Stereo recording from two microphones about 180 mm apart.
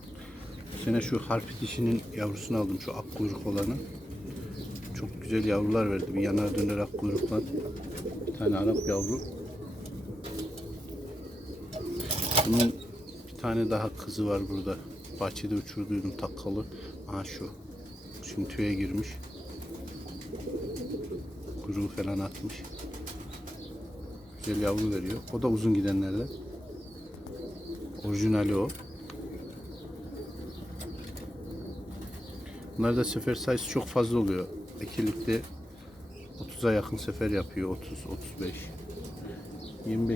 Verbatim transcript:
Bu sene şu harpi dişinin yavrusunu aldım. Şu ak kuyruk olanı. Çok güzel yavrular verdi. Bir yanar döner ak kuyruktan. Bir tane Arap yavru. Bunun bir tane daha kızı var burada. Bahçede uçurduydum takkalı. Aha şu. Şimdi tüye girmiş. Kuyruğu falan atmış. Güzel yavru veriyor. O da uzun gidenlerden. Orijinali o. Bunlarda sefer sayısı çok fazla oluyor. Ekilikte otuza yakın sefer yapıyor. otuz otuz beş. yirmi beş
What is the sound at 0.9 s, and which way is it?
Speech, 5° left (ahead or behind).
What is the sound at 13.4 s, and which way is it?
Speech, centre (ahead or behind).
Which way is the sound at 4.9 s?
Centre (ahead or behind).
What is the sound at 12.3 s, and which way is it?
Cash register, 30° right (ahead or behind).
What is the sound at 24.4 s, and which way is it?
Speech, centre (ahead or behind).